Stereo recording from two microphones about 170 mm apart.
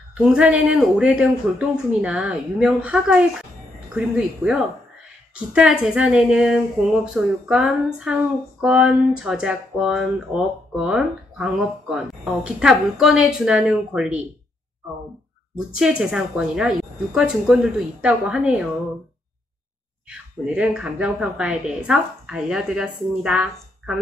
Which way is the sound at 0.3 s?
5° right (ahead or behind).